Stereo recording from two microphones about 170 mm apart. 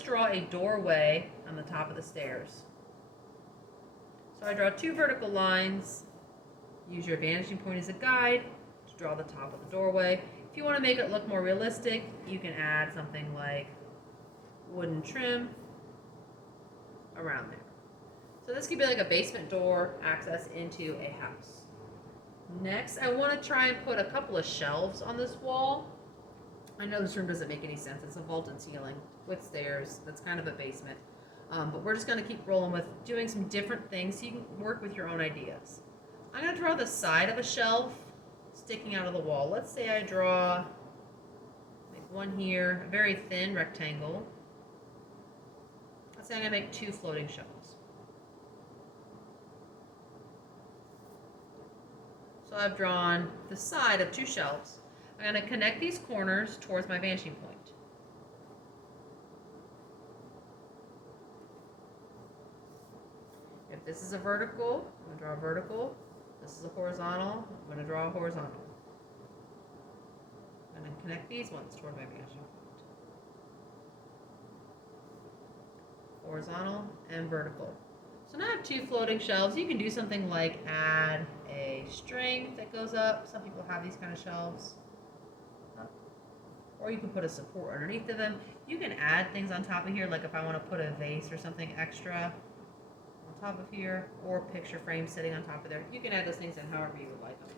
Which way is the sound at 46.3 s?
15° left (ahead or behind).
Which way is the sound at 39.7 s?
10° left (ahead or behind).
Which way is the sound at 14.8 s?
15° left (ahead or behind).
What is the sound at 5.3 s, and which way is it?
A woman's voice, 15° left (ahead or behind).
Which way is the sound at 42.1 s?
10° left (ahead or behind).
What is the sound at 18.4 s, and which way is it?
A woman's voice, 20° left (ahead or behind).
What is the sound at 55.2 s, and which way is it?
A woman's voice, 10° left (ahead or behind).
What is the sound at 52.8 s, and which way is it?
A woman's voice, 15° left (ahead or behind).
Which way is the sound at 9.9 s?
15° left (ahead or behind).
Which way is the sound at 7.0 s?
15° left (ahead or behind).